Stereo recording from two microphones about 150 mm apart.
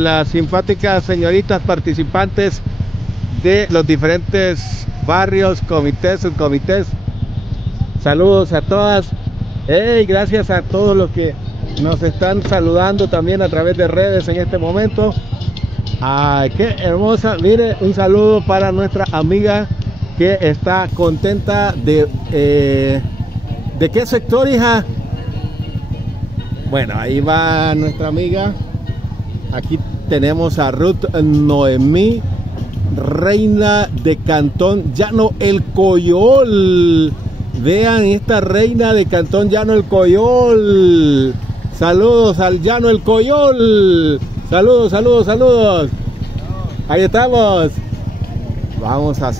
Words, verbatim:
Las simpáticas señoritas participantes de los diferentes barrios, comités, subcomités. Saludos a todas. Hey, gracias a todos los que nos están saludando también a través de redes en este momento. Ay, qué hermosa. Mire, un saludo para nuestra amiga que está contenta de... Eh, ¿De qué sector, hija? Bueno, ahí va nuestra amiga. Aquí tenemos a Ruth Noemí, reina de Cantón Llano El Coyol. Vean esta reina de Cantón Llano El Coyol. Saludos al Llano El Coyol. Saludos, saludos, saludos. Ahí estamos. Vamos a hacer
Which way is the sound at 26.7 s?
25° right (ahead or behind).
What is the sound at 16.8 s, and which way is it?
Speech, 30° right (ahead or behind).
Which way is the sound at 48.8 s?
30° right (ahead or behind).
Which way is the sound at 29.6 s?
30° right (ahead or behind).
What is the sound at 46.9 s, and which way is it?
Speech, 25° right (ahead or behind).